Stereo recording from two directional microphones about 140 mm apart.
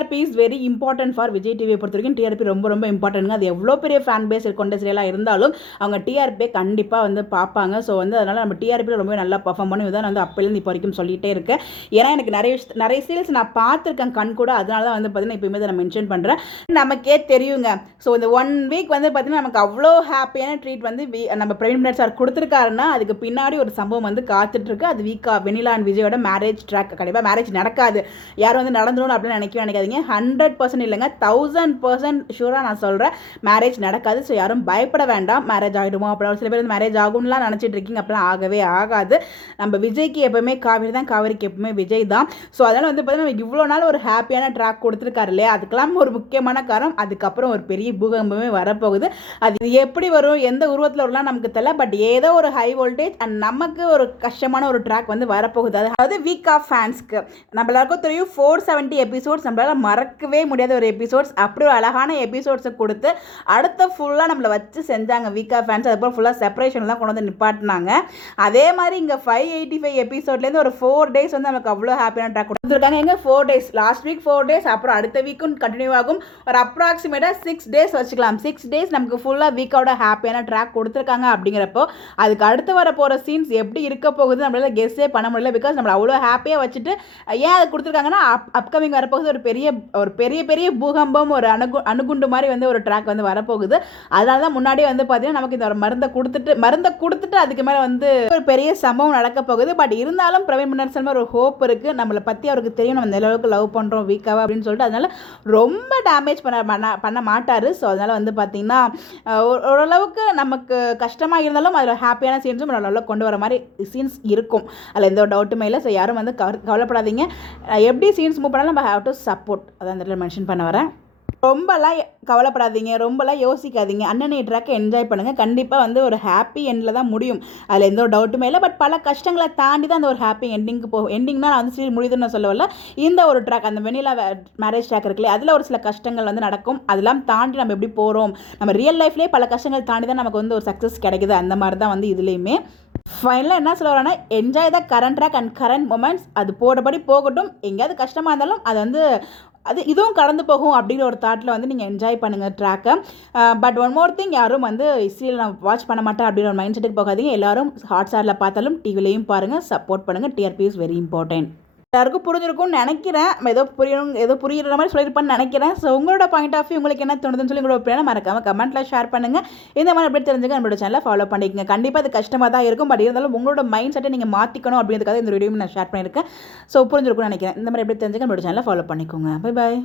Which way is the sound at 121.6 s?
55° left (ahead or behind).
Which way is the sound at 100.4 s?
35° left (ahead or behind).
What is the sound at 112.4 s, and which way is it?
A woman's voice, 35° left (ahead or behind).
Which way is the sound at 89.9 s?
40° left (ahead or behind).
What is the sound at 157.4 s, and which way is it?
Speech, 40° left (ahead or behind).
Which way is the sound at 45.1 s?
35° left (ahead or behind).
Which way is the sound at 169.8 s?
35° left (ahead or behind).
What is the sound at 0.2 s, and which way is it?
Speech, 40° left (ahead or behind).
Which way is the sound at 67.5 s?
30° left (ahead or behind).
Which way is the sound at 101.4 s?
10° left (ahead or behind).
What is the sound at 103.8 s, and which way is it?
A woman's voice, 30° left (ahead or behind).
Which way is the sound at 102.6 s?
35° left (ahead or behind).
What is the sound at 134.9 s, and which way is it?
A woman's voice, 50° left (ahead or behind).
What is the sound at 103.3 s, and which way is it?
Speech, 10° left (ahead or behind).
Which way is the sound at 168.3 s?
15° left (ahead or behind).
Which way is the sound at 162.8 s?
35° left (ahead or behind).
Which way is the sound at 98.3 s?
15° left (ahead or behind).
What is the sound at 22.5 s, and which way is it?
A woman's voice, 35° left (ahead or behind).